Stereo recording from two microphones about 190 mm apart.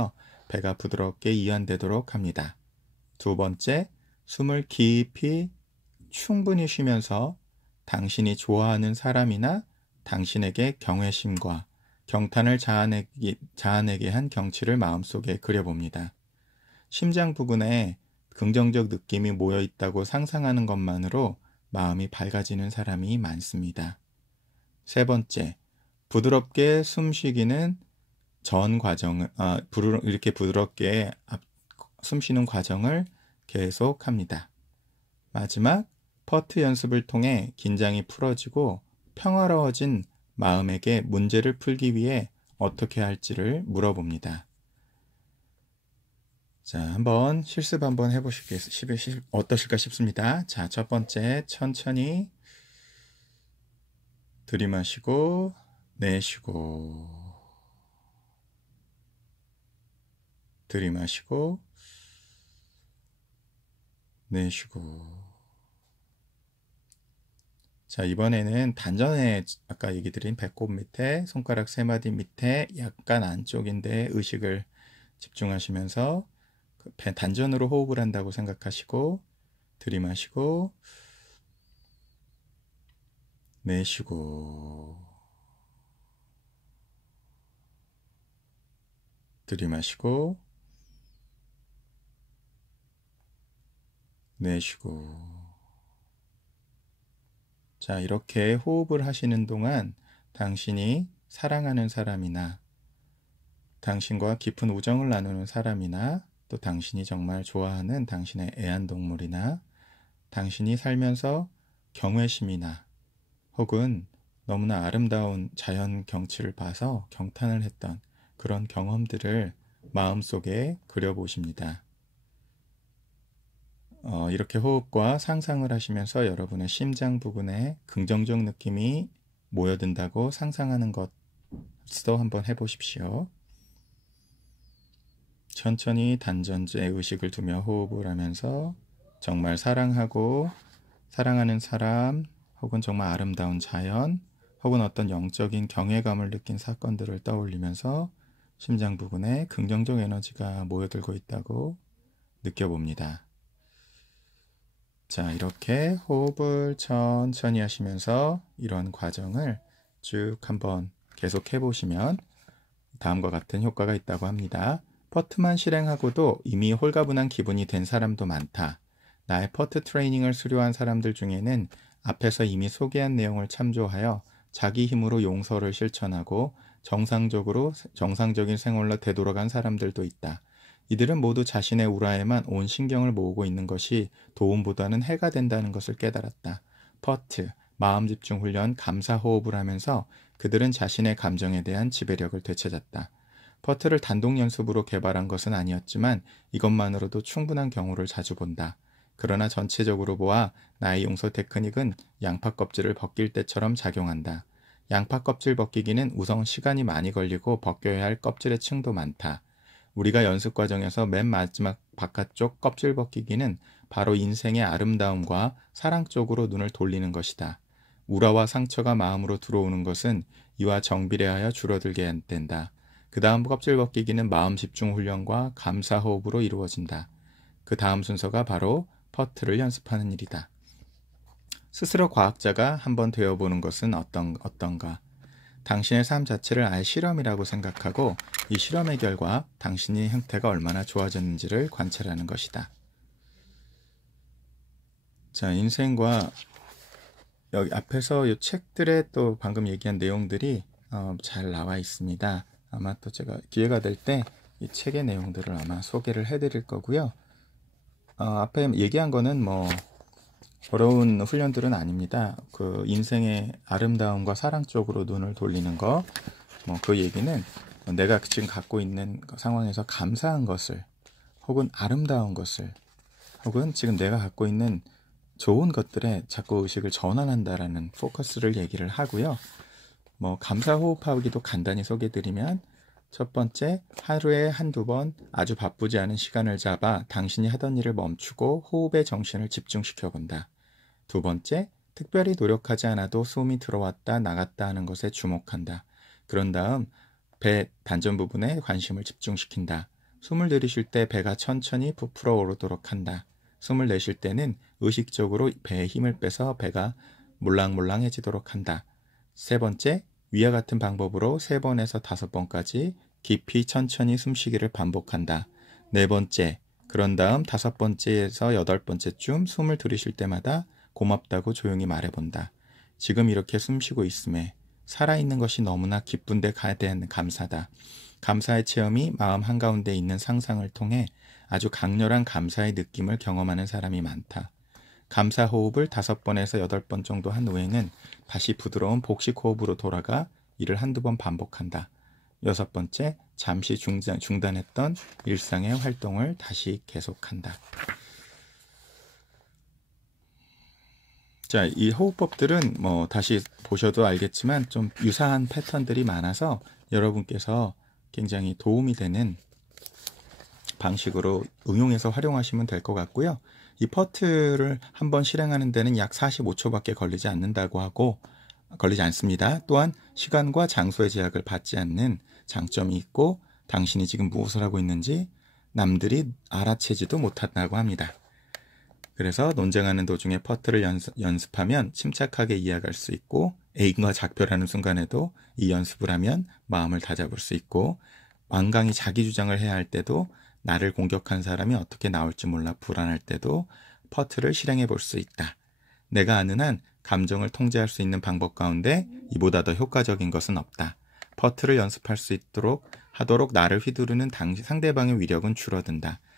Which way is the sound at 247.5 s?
35° left (ahead or behind).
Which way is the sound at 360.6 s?
35° left (ahead or behind).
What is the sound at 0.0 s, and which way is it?
Speech, 35° left (ahead or behind).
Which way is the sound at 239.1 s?
35° left (ahead or behind).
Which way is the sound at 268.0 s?
30° left (ahead or behind).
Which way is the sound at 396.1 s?
35° left (ahead or behind).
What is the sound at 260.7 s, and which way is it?
Speech, 25° left (ahead or behind).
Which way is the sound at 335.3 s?
35° left (ahead or behind).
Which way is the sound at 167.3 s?
35° left (ahead or behind).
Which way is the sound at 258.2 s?
25° left (ahead or behind).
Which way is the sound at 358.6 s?
30° left (ahead or behind).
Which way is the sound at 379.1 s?
35° left (ahead or behind).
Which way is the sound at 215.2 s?
35° left (ahead or behind).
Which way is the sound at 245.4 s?
35° left (ahead or behind).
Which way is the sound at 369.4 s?
45° left (ahead or behind).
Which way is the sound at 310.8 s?
35° left (ahead or behind).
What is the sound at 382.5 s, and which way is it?
Speech, 40° left (ahead or behind).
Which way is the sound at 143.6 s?
40° left (ahead or behind).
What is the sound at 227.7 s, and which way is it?
Speech, 40° left (ahead or behind).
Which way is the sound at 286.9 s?
35° left (ahead or behind).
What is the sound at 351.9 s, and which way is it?
Speech, 30° left (ahead or behind).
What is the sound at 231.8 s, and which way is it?
Speech, 35° left (ahead or behind).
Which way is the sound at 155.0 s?
40° left (ahead or behind).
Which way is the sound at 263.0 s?
35° left (ahead or behind).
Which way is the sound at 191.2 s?
35° left (ahead or behind).